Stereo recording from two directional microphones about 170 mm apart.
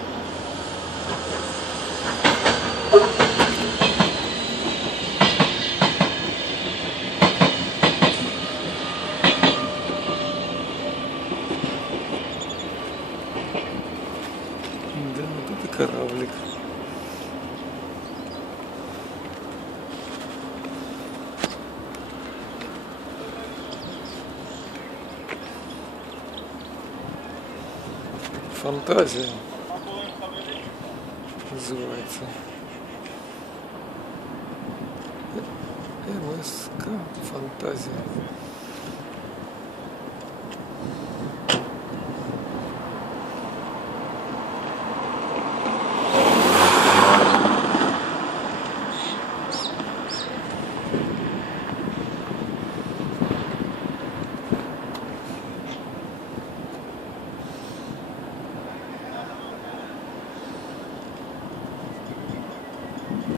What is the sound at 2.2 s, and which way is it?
Train, 5° left (ahead or behind).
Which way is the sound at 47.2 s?
30° left (ahead or behind).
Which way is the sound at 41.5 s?
50° left (ahead or behind).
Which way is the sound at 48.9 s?
60° left (ahead or behind).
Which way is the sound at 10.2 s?
40° right (ahead or behind).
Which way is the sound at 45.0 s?
40° right (ahead or behind).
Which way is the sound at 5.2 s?
Centre (ahead or behind).